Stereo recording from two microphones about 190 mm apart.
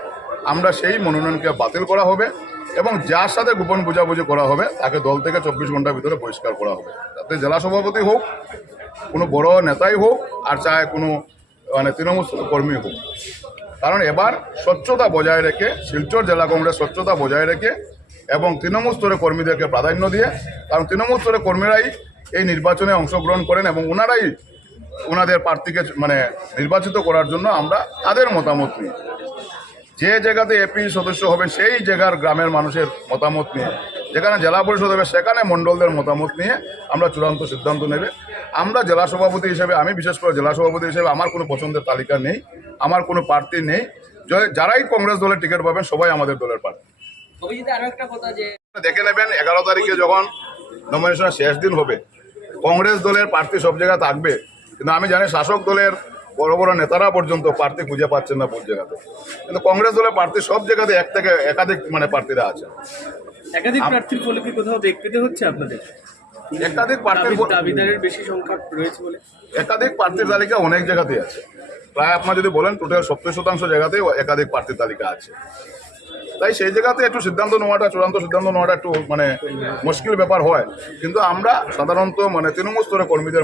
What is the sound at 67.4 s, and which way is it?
A man's voice, 55° left (ahead or behind).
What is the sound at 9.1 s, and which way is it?
Speech, 10° left (ahead or behind).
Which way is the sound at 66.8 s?
10° left (ahead or behind).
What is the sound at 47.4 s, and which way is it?
A man's voice, 60° left (ahead or behind).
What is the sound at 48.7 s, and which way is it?
A man's voice, 5° left (ahead or behind).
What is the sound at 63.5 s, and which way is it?
A man's voice, 55° left (ahead or behind).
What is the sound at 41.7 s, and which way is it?
A man's voice, 10° left (ahead or behind).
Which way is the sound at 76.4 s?
5° left (ahead or behind).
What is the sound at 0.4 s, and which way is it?
Speech, 10° left (ahead or behind).